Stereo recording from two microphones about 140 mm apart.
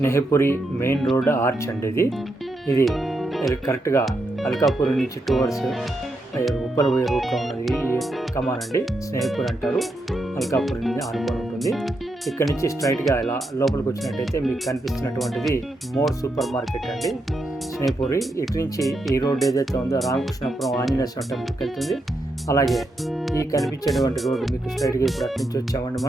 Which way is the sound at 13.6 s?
20° left (ahead or behind).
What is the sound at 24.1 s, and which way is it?
Speech, centre (ahead or behind).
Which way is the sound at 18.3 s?
25° left (ahead or behind).